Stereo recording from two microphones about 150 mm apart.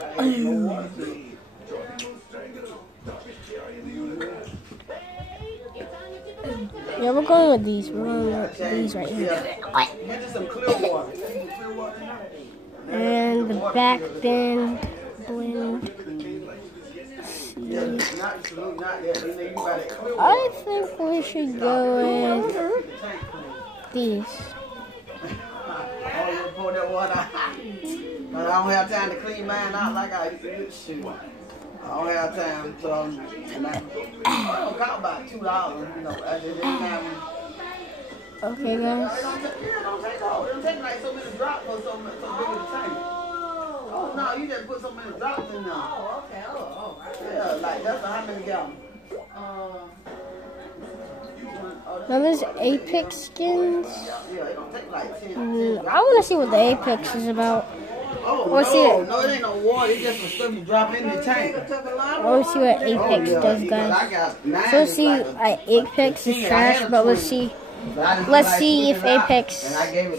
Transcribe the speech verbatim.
Yeah, we're going with these. We're going with these right here. And the back bend, blend. I think we should go with these. But I don't have time to clean mine out like I used to. Shoot. I don't have time, so um, and I, I don't count about two dollars, you know. I just didn't have. Okay, guys. It don't take, it don't take all. It don't take like so many drops for so much, so big of a tank. Oh no, you just put so many drops in there. Oh, okay. Oh, oh. Yeah, like that's how many gallons? Uh. Now there's Apex skins. Mm, I want to see what the Apex is about. Oh, no, see it. no, it ain't no water. It's just some stuff you drop in the tank. I want to see what Apex oh, yeah, does, guys. So let's see, like, Apex is trash, but let's see. Let's see if Apex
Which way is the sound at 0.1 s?
15° right (ahead or behind).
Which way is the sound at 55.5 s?
25° left (ahead or behind).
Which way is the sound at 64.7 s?
20° left (ahead or behind).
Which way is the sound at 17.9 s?
30° right (ahead or behind).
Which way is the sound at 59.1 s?
40° left (ahead or behind).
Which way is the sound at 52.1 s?
20° left (ahead or behind).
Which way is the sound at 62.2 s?
10° left (ahead or behind).